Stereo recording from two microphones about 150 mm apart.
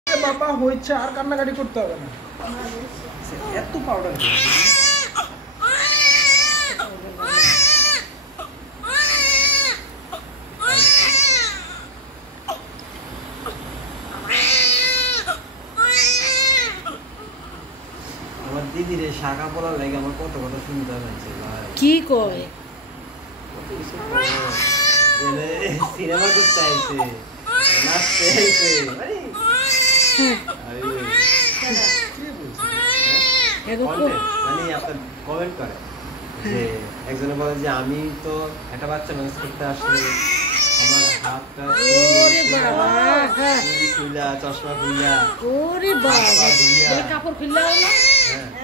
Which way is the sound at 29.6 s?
50° left (ahead or behind).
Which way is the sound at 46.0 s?
45° left (ahead or behind).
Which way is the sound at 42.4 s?
75° left (ahead or behind).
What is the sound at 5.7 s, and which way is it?
Baby cry, 40° left (ahead or behind).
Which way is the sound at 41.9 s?
50° left (ahead or behind).